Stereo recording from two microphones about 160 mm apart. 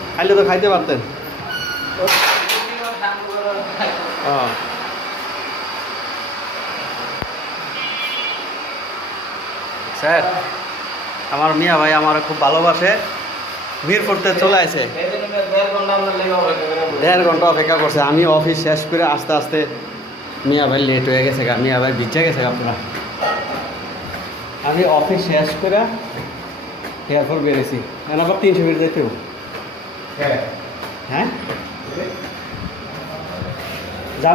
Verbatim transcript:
খাইলে তো খাইতে পারতেন। হ্যাঁ স্যার আমার মিয়া ভাই আমার খুব ভালোবাসে, মিরপুরতে চলে আসে, দেড় ঘন্টা অপেক্ষা করছে। আমি অফিস শেষ করে আস্তে আস্তে মিয়া ভাই লেট হয়ে গেছে গা, মিয়া ভাই ভিজে গেছে আপনারা। আমি অফিস শেষ করে এরপর বেরিয়েছি, এখন আবার তিনশো মিনিট যেতেও। হ্যাঁ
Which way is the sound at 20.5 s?
30° left (ahead or behind).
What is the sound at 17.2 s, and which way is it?
A man's voice, 20° left (ahead or behind).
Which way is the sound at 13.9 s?
20° left (ahead or behind).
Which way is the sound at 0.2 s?
15° left (ahead or behind).